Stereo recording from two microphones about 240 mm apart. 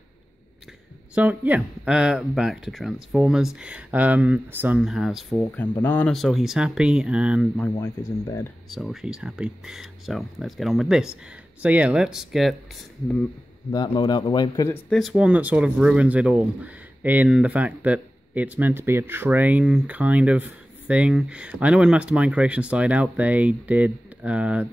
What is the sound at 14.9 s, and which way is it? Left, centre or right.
Speech, centre.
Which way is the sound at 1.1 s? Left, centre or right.
Centre.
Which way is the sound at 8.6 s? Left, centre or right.
Centre.